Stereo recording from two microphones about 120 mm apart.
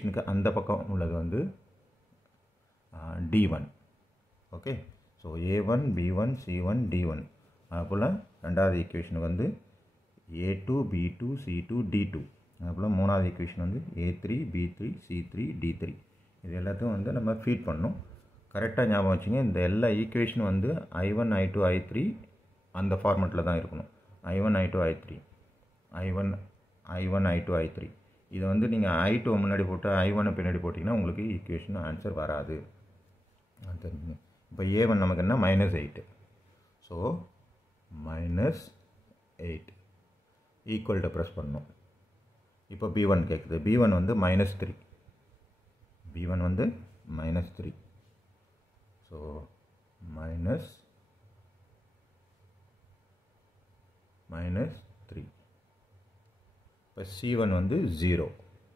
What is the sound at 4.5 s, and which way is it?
Speech, 30° left (ahead or behind).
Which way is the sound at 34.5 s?
30° left (ahead or behind).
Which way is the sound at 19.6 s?
15° left (ahead or behind).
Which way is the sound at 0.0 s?
20° left (ahead or behind).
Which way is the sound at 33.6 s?
25° left (ahead or behind).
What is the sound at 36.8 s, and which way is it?
A man's voice, 30° left (ahead or behind).